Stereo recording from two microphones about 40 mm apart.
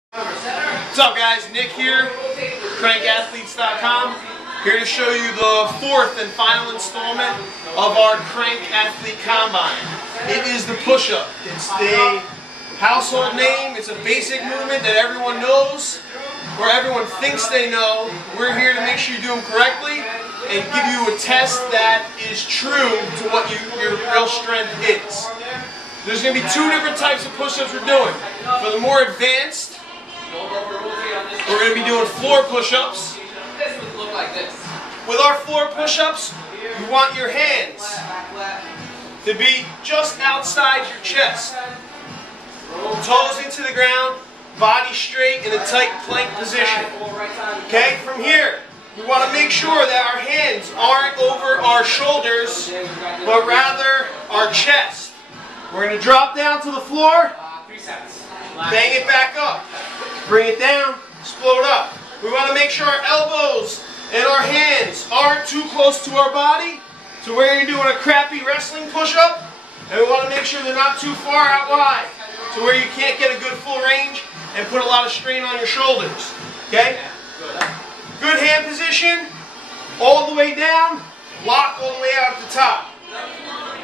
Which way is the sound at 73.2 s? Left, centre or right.
Centre.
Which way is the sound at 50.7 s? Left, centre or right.
Centre.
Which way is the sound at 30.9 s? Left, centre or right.
Right.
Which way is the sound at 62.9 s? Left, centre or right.
Centre.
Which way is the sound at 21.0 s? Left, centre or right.
Centre.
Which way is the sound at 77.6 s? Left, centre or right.
Centre.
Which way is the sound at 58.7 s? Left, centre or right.
Centre.